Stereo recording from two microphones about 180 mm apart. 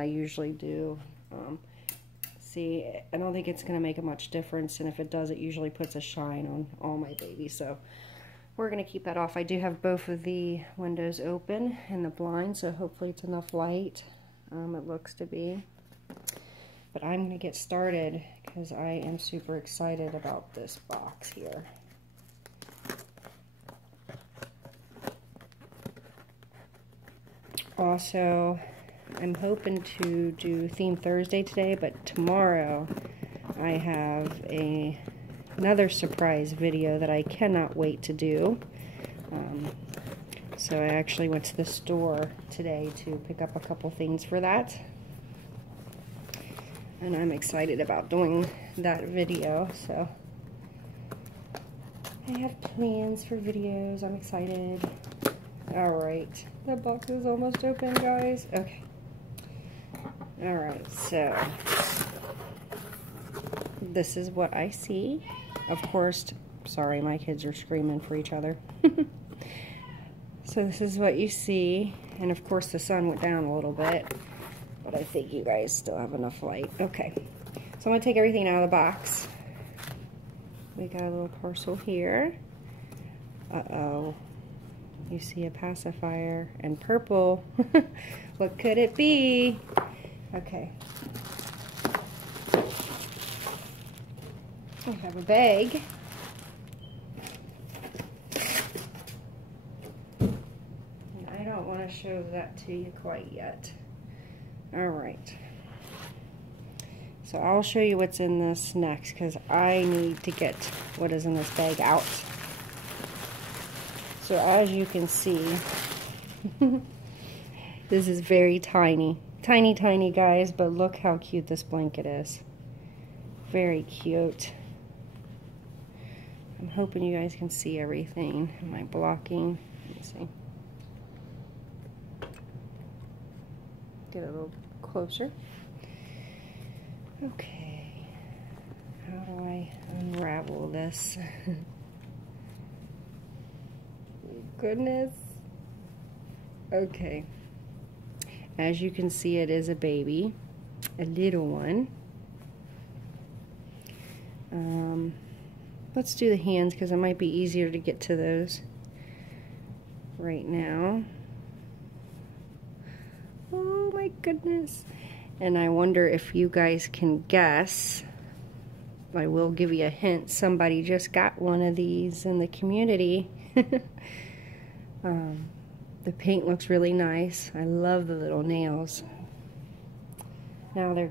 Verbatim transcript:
I usually do. Um, see, I don't think it's going to make a much difference, and if it does, it usually puts a shine on all my babies, so we're going to keep that off. I do have both of the windows open and the blinds, so hopefully it's enough light. Um, it looks to be. But I'm going to get started because I am super excited about this box here. Also, I'm hoping to do Theme Thursday today, but tomorrow I have a another surprise video that I cannot wait to do. Um, so I actually went to the store today to pick up a couple things for that. And I'm excited about doing that video, so I have plans for videos. I'm excited. Alright, that box is almost open, guys. Okay. Alright, so this is what I see. Of course, sorry, my kids are screaming for each other. So this is what you see, and of course the sun went down a little bit, but I think you guys still have enough light. Okay, so I'm going to take everything out of the box. We got a little parcel here. Uh-oh. You see a pacifier and purple. What could it be? Okay. I have a bag. And I don't want to show that to you quite yet. Alright. So I'll show you what's in this next because I need to get what is in this bag out. So as you can see, this is very tiny. Tiny, tiny, guys, but look how cute this blanket is. Very cute. I'm hoping you guys can see everything. Am I blocking? Let me see. Get a little closer. Okay. How do I unravel this? Goodness. Okay. As you can see, it is a baby. A little one. Um, let's do the hands because it might be easier to get to those right now. Oh my goodness. And I wonder if you guys can guess. I will give you a hint. Somebody just got one of these in the community. um, the paint looks really nice. I love the little nails. Now they're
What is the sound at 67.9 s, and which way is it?
A woman's voice, 40° right (ahead or behind).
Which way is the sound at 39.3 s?
40° right (ahead or behind).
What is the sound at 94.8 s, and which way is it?
Speech, 45° right (ahead or behind).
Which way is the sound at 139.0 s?
50° right (ahead or behind).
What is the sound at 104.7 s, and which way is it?
Speech, 45° right (ahead or behind).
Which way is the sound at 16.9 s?
45° right (ahead or behind).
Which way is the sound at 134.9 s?
30° right (ahead or behind).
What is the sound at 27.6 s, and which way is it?
Speech, 50° right (ahead or behind).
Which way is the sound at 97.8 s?
45° right (ahead or behind).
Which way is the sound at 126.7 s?
40° right (ahead or behind).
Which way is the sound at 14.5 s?
20° right (ahead or behind).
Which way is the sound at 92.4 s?
25° right (ahead or behind).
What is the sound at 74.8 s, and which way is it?
A woman's voice, 45° right (ahead or behind).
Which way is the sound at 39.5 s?
Centre (ahead or behind).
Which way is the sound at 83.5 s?
40° right (ahead or behind).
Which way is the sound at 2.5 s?
40° left (ahead or behind).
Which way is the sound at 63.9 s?
45° right (ahead or behind).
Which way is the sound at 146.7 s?
50° right (ahead or behind).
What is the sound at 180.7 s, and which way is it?
Speech, 45° right (ahead or behind).